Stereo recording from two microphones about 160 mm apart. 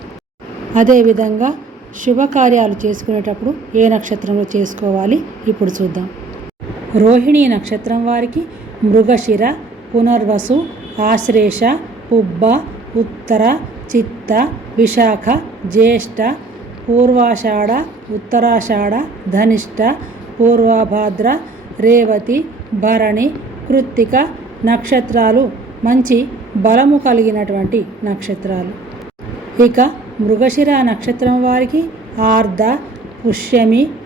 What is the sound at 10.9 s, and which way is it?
A woman's voice, 60° right (ahead or behind).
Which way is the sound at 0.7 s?
55° right (ahead or behind).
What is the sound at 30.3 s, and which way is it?
A woman's voice, 55° right (ahead or behind).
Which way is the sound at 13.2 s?
60° right (ahead or behind).